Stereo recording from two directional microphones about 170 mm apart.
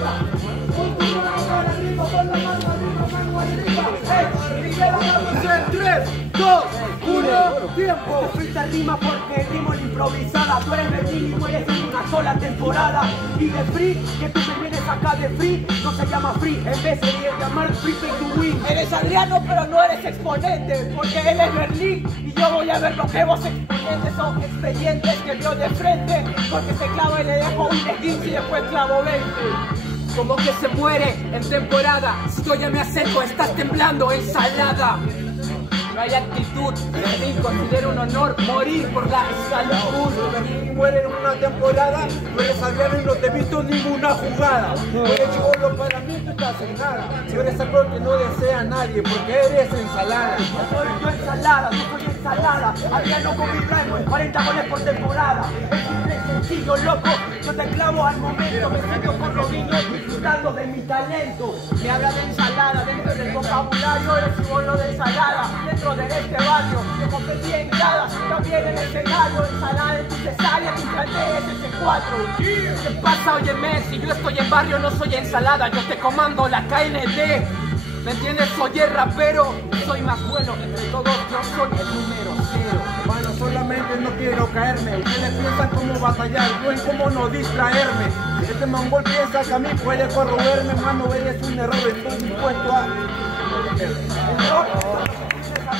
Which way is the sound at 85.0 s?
Centre (ahead or behind).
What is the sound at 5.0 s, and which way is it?
Music, centre (ahead or behind).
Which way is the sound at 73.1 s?
5° left (ahead or behind).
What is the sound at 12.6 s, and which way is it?
Speech, 5° right (ahead or behind).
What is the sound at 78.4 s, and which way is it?
Speech, 5° left (ahead or behind).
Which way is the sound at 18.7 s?
20° right (ahead or behind).